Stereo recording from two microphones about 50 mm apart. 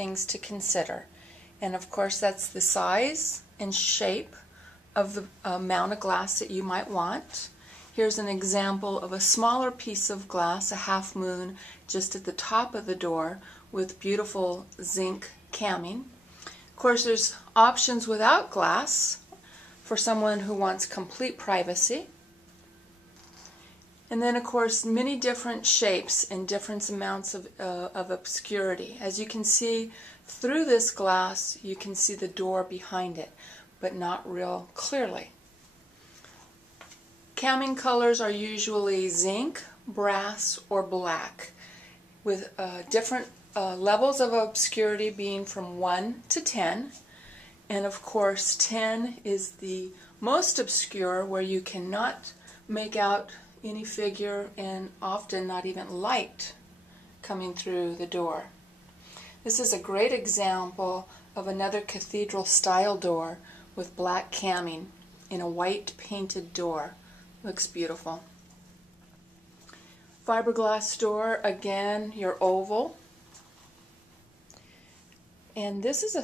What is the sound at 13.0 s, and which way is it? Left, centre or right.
Speech, centre.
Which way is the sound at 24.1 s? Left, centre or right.
Left.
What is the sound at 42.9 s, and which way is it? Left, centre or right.
Speech, left.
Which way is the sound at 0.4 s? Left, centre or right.
Centre.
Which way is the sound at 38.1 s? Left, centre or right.
Left.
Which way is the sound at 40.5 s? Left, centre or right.
Centre.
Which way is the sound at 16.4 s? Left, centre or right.
Left.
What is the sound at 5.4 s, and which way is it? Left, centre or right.
Speech, left.